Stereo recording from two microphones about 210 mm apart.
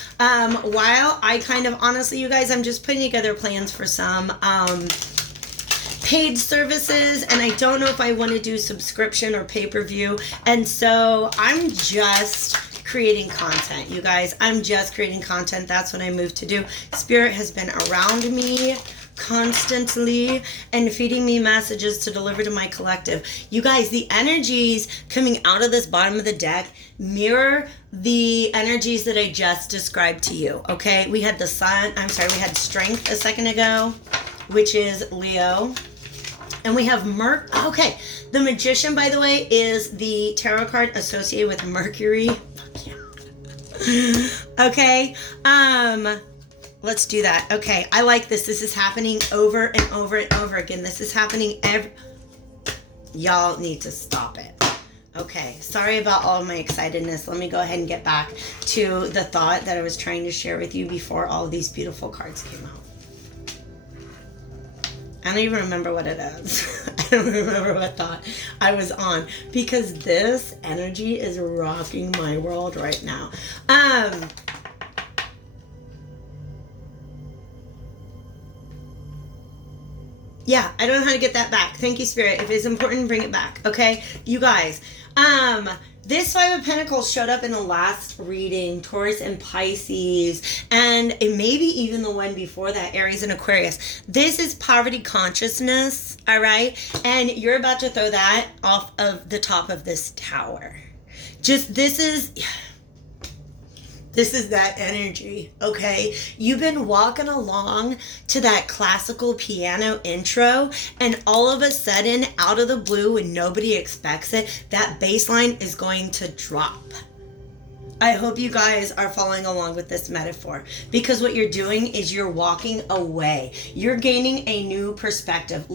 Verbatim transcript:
Um, while I kind of, honestly, you guys, I'm just putting together plans for some um, paid services, and I don't know if I want to do subscription or pay-per-view, and so I'm just creating content, you guys. I'm just creating content. That's what I moved to do. Spirit has been around me constantly and feeding me messages to deliver to my collective. You guys, the energies coming out of this bottom of the deck mirror the energies that I just described to you, okay? We had the sun, I'm sorry, we had strength a second ago, which is Leo. And we have Mer, okay. The Magician, by the way, is the tarot card associated with Mercury. Fuck yeah. Okay, um... let's do that. Okay, I like this. This is happening over and over and over again. This is happening every... Y'all need to stop it. Okay, sorry about all of my excitedness. Let me go ahead and get back to the thought that I was trying to share with you before all of these beautiful cards came out. I don't even remember what it is. I don't remember what thought I was on, because this energy is rocking my world right now. Um... Yeah, I don't know how to get that back. Thank you, Spirit. If it's important, bring it back. Okay, you guys. Um, this Five of Pentacles showed up in the last reading, Taurus and Pisces, and it maybe even the one before that, Aries and Aquarius. This is poverty consciousness, all right? And you're about to throw that off of the top of this tower. Just, this is... This is that energy, okay? You've been walking along to that classical piano intro, and all of a sudden, out of the blue, when nobody expects it, that bass line is going to drop. I hope you guys are following along with this metaphor, because what you're doing is you're walking away. You're gaining a new perspective.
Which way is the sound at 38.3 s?
60° left (ahead or behind).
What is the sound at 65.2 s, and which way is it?
A woman's voice, 55° left (ahead or behind).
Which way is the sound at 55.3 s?
60° left (ahead or behind).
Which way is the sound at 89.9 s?
50° left (ahead or behind).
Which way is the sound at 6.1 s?
60° left (ahead or behind).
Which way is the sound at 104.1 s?
60° left (ahead or behind).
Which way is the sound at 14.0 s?
60° left (ahead or behind).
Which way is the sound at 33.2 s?
60° left (ahead or behind).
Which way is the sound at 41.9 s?
55° left (ahead or behind).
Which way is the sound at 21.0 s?
55° left (ahead or behind).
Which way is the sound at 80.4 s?
55° left (ahead or behind).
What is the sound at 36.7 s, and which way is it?
Speech, 60° left (ahead or behind).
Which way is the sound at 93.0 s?
55° left (ahead or behind).